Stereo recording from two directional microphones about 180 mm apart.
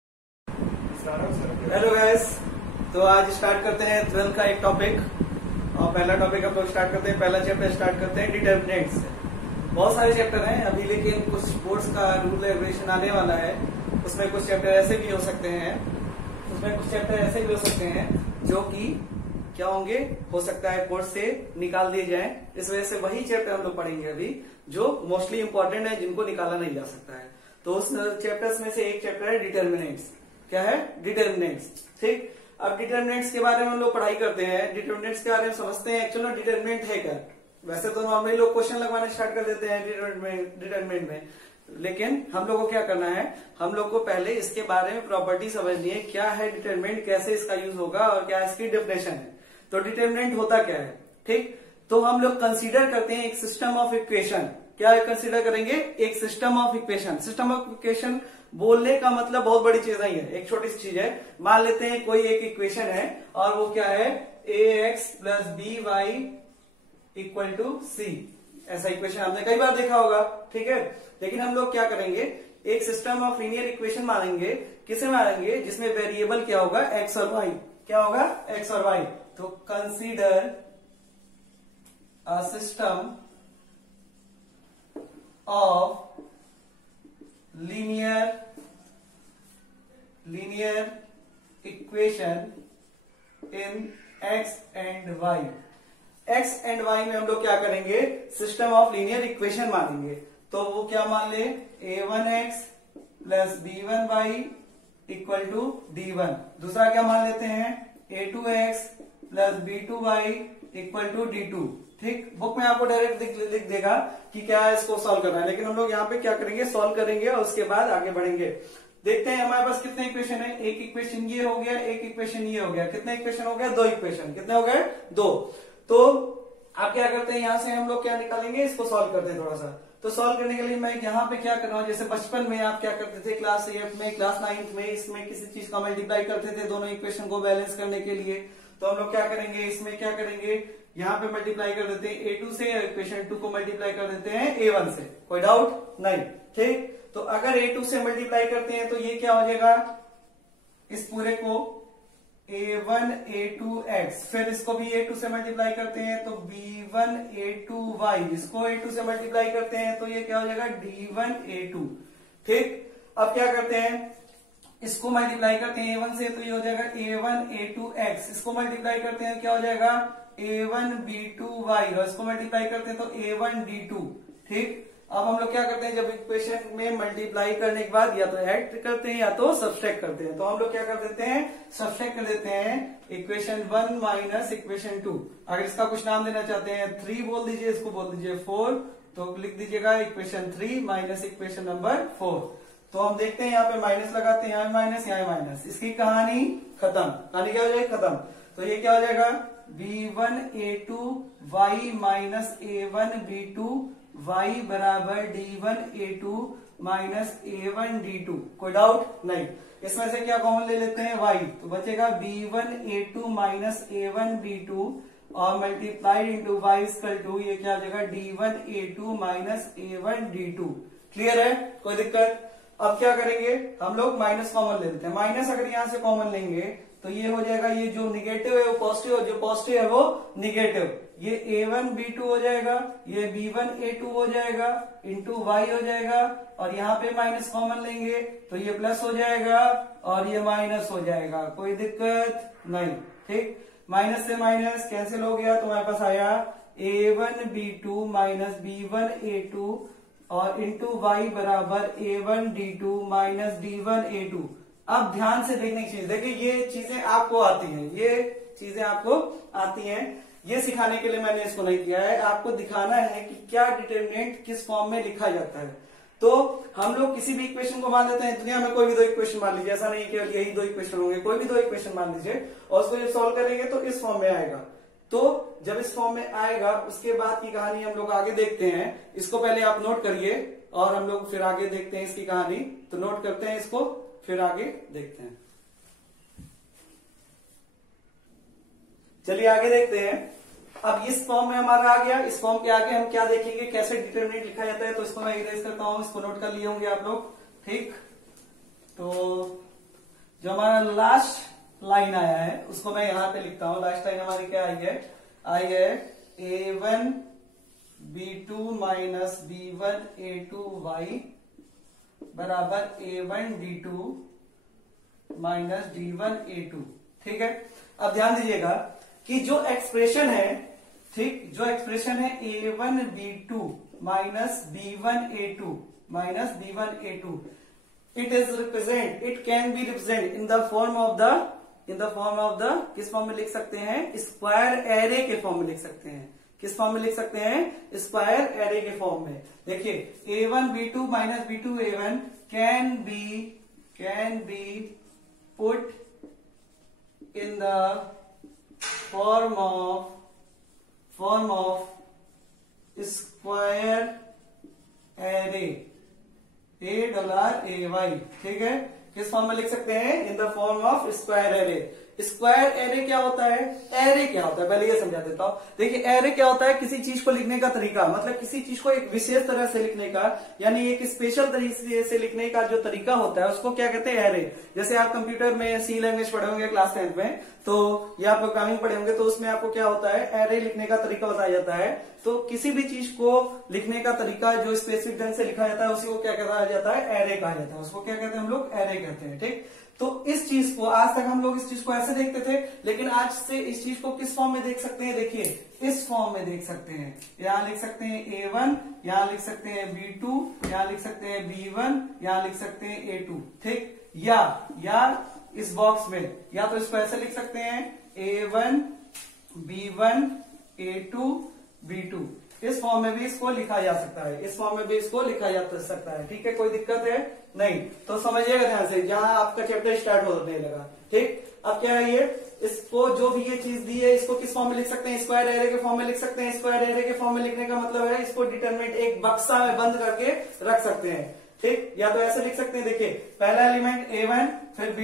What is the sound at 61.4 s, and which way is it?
Speech, 10° left (ahead or behind).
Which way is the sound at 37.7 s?
20° left (ahead or behind).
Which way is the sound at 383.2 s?
5° left (ahead or behind).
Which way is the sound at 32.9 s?
15° left (ahead or behind).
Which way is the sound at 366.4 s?
5° right (ahead or behind).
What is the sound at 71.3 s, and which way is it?
A man's voice, 20° left (ahead or behind).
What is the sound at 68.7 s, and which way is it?
A man's voice, 15° left (ahead or behind).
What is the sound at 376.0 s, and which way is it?
Speech, centre (ahead or behind).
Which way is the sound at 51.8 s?
10° left (ahead or behind).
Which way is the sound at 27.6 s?
10° left (ahead or behind).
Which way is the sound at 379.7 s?
20° right (ahead or behind).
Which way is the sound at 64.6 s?
Centre (ahead or behind).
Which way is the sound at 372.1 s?
Centre (ahead or behind).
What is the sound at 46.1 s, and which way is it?
Speech, 10° left (ahead or behind).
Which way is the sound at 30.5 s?
15° left (ahead or behind).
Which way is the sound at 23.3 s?
15° left (ahead or behind).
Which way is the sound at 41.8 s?
10° left (ahead or behind).